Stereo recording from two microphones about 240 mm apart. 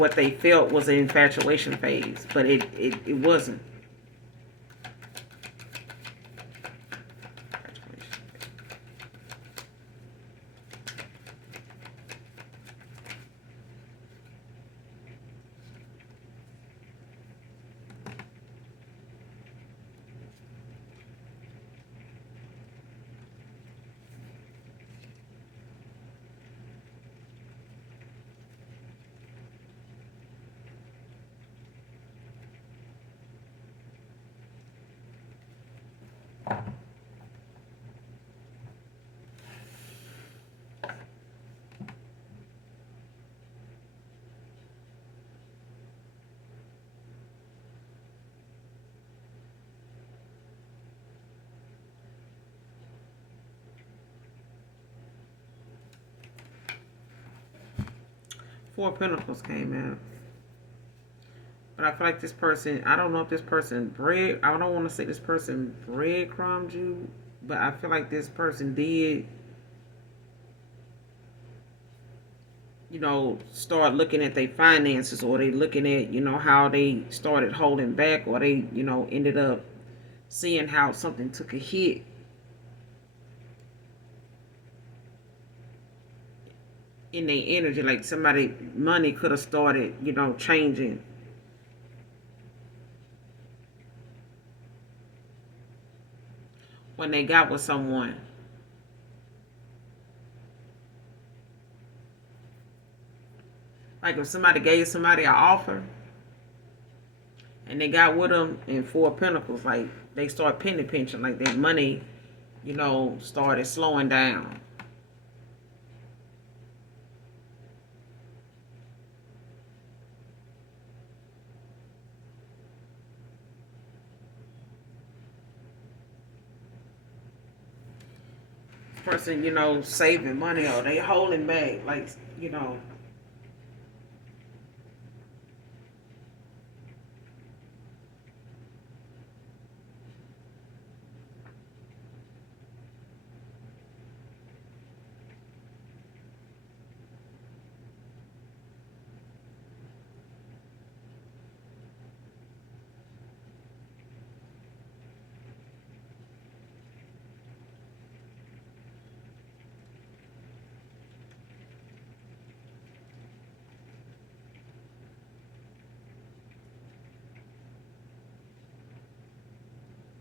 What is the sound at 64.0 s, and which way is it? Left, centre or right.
Speech, right.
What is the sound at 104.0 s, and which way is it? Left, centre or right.
Speech, right.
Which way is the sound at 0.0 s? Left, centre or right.
Right.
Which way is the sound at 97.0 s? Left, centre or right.
Right.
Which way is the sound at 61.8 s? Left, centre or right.
Right.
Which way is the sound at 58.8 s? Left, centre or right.
Right.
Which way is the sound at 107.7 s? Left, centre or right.
Right.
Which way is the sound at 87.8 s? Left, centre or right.
Right.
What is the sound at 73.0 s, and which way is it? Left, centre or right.
Speech, right.